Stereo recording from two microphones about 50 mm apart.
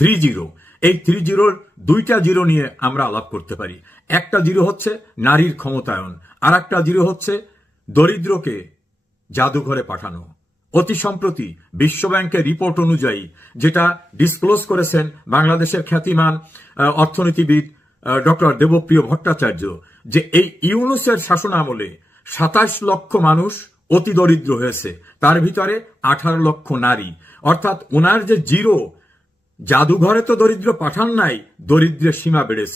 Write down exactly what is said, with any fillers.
Three zero এই three জিরোর দুইটা জিরো নিয়ে আমরা আলাপ করতে পারি। একটা জিরো হচ্ছে নারীর ক্ষমতায়ন, আর একটা জিরো হচ্ছে দরিদ্রকে জাদুঘরে পাঠানো। অতি সম্প্রতি বিশ্বব্যাংকের রিপোর্ট অনুযায়ী, যেটা ডিসক্লোজ করেছেন বাংলাদেশের খ্যাতিমান অর্থনীতিবিদ ডক্টর দেবপ্রিয় ভট্টাচার্য, যে এই ইউনূসের শাসন আমলে সাতাশ লক্ষ মানুষ অতি দরিদ্র হয়েছে, তার ভিতরে আঠারো লক্ষ নারী। অর্থাৎ ওনার যে জিরো, জাদুঘরে তো দরিদ্র পাঠান নাই, দরিদ্রের সীমা বেড়েছে।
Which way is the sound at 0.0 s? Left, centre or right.
Left.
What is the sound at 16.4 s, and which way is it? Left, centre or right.
A man's voice, left.